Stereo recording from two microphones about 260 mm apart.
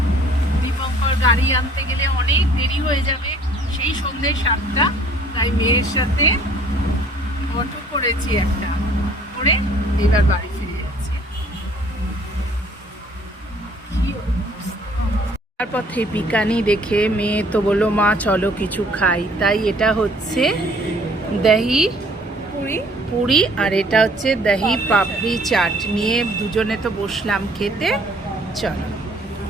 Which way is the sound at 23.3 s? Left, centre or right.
Centre.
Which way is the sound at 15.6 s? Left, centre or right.
Centre.